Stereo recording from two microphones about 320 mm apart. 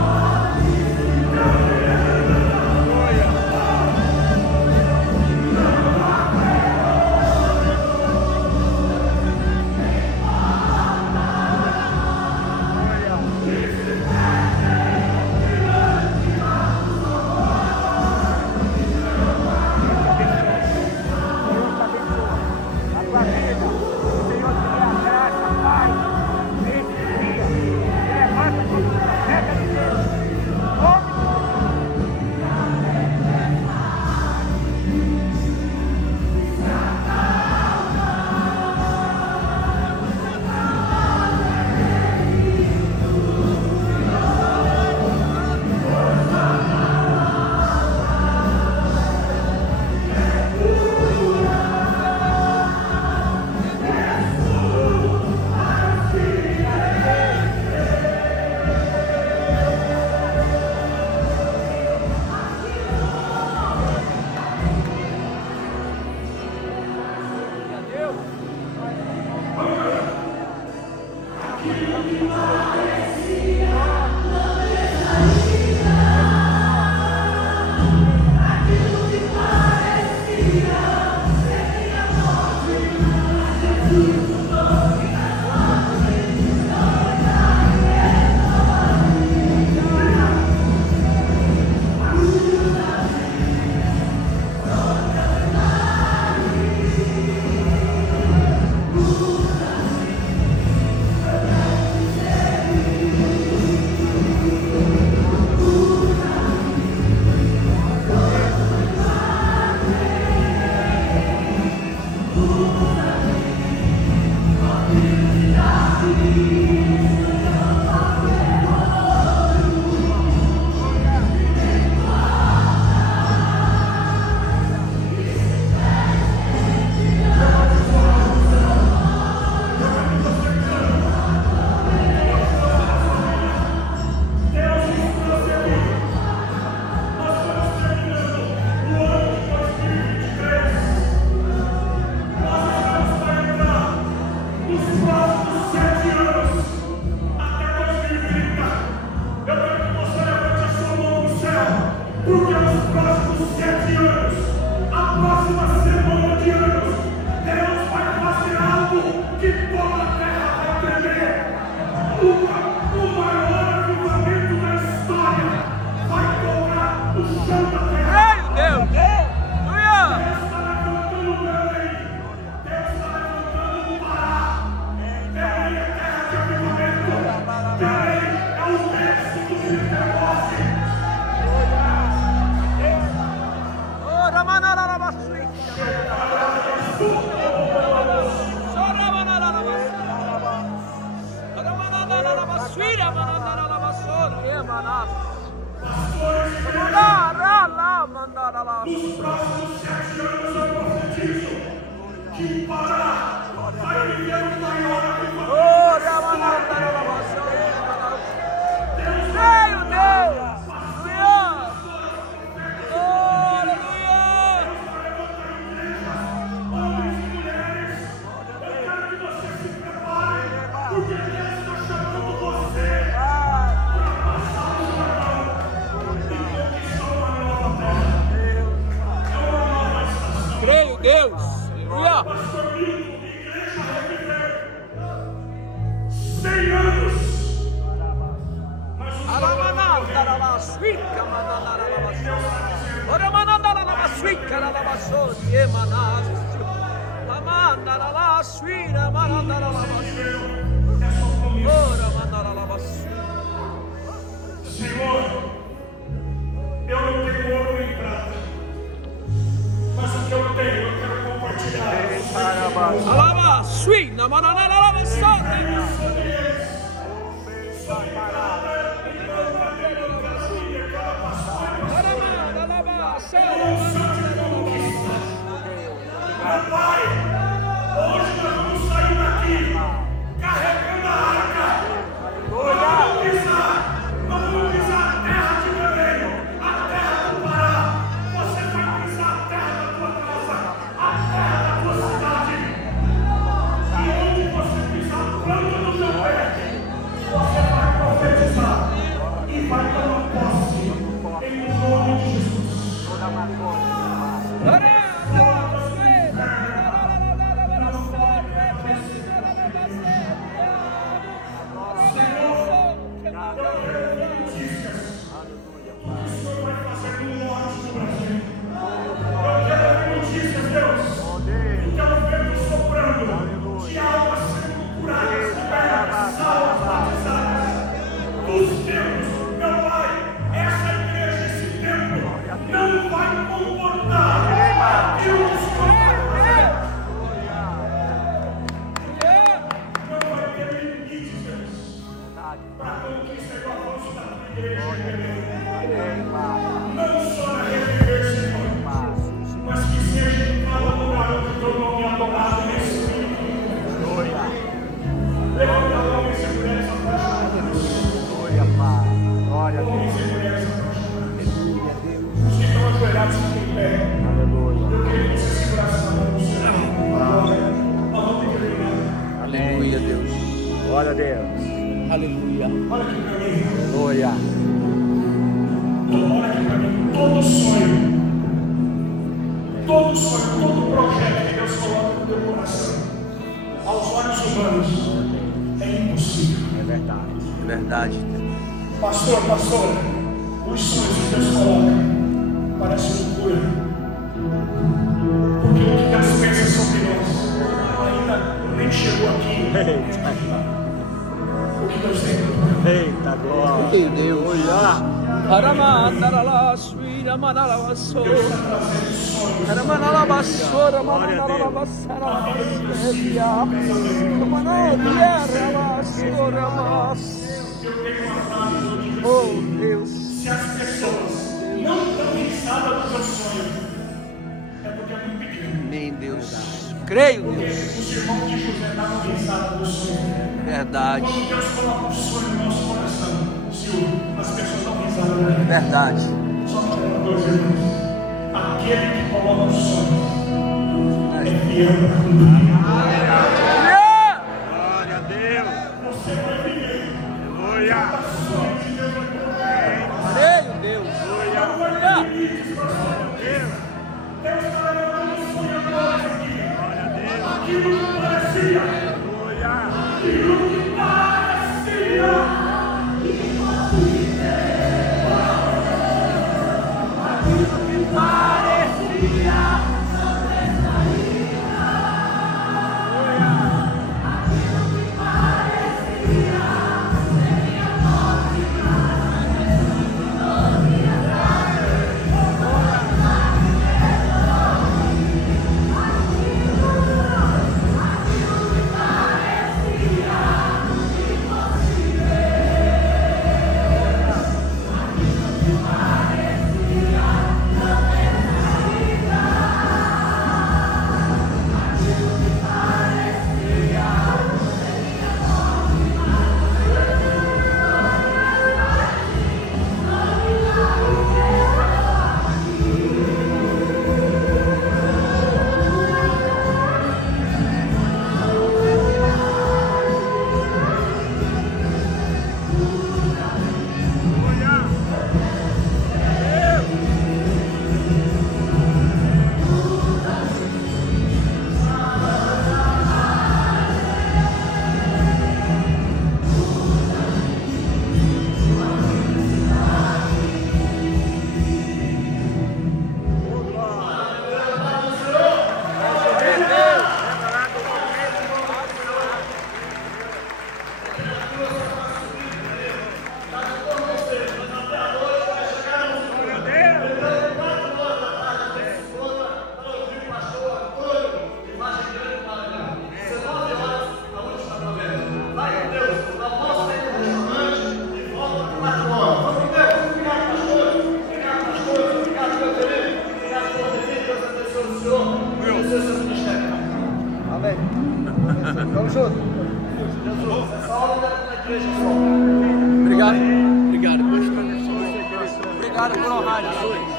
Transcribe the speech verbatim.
Nos próximos sete anos eu profetizo que para vai viver um maior avivamento. Deus, Deus, aleluia! Homens e mulheres, eu quero que você se prepare, porque Deus está chamando você para passar o Jordão e conquistar uma nova terra. Creio, Deus. Aleluia. Pastor Milton, Igreja Reviver. Cem anos. Mas o Senhor, eu não tenho ouro nem prata, mas o que eu tenho, eu quero compartilhar. Alaba, sui, na manana, alaba, sobe. Sobre cada verdadeiro Brasília, cada pastor, alaba, meu Pai, hoje nós vamos sair daqui carregando a arca. Nós vamos pisar, nós vamos pisar a terra de Belém, a terra do Pará. Você vai pisar a terra da tua casa, a terra da tua cidade. E onde você pisar a planta do teu pé, você vai profetizar e vai tomar posse em nome de Jesus. Glória a Deus. Aleluia. Olha aqui para mim. Aleluia. Olha aqui para mim. Todo sonho, todo sonho, todo projeto que Deus coloca no teu coração, aos olhos humanos, é impossível. É verdade. É verdade. Pastor, pastor, os sonhos que Deus coloca parecem loucura. Porque o que Deus pensa sobre nós ainda nem chegou aqui. O que Deus tem. Eita glória. Ei, Deus. Olha. Aramandarala, suira manala basso. Aramanala basso, manala bassara. Manala basso, ramas. Oh, Deus. Se as pessoas não estão fixadas no seu sonho, é porque é muito pequeno. Nem Deus. Creio, Deus. Os irmãos de José estavam fixados no sonho. Verdade. Quando Deus coloca um sonho no nosso coração, Senhor, as pessoas estão fixadas na gente. Verdade. Só que uma coisa, irmãos. Aquele que coloca um sonho é fiel para cumprir. Glória a Deus. Você vai viver. Aleluia. Sonho que Deus vai cumprir. Creio, Deus. Aleluia. Deus está levando um sonho agora aqui. Aquilo que parecia, aquilo que parecia, aquilo que parecia, Obrigado. Obrigado. Obrigado por honrar.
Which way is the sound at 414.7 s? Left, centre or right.
Centre.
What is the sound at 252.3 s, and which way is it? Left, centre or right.
Music, left.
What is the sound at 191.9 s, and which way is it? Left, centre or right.
Music, centre.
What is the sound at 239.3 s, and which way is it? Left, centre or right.
Music, left.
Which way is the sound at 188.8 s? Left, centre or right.
Centre.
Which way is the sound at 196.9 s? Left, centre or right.
Centre.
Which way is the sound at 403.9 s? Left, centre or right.
Centre.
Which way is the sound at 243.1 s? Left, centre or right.
Left.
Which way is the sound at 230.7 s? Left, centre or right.
Centre.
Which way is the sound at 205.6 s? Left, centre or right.
Centre.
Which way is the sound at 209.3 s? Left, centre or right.
Centre.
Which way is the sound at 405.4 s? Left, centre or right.
Centre.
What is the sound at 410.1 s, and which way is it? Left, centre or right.
Speech, centre.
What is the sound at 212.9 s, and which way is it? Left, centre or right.
Music, centre.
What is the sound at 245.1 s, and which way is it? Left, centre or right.
Speech, left.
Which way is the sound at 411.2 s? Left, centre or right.
Left.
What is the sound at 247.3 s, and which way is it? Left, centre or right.
Music, left.